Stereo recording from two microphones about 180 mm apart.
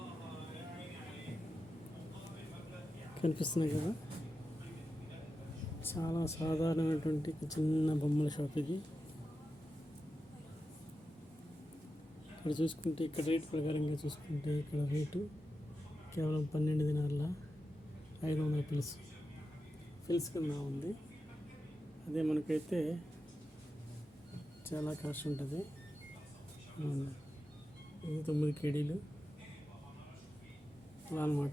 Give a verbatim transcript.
కనిపిస్తున్నాయి కదా, చాలా సాధారణమైనటువంటి చిన్న బొమ్మల షాప్ ఇది. ఇక్కడ చూసుకుంటే ఇక్కడ రేటు ప్రకారంగా చూసుకుంటే ఇక్కడ రేటు కేవలం పన్నెండు దినార్ల ఐదు వందల పిల్స్ పిల్స్ కింద ఉంది. అదే మనకైతే చాలా కాస్ట్ ఉంటుంది. ఇది తొమ్మిది కేడీలు అన్నమాట.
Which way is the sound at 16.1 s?
20° left (ahead or behind).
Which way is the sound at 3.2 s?
30° left (ahead or behind).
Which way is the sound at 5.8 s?
15° left (ahead or behind).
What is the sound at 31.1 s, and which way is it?
Speech, 10° left (ahead or behind).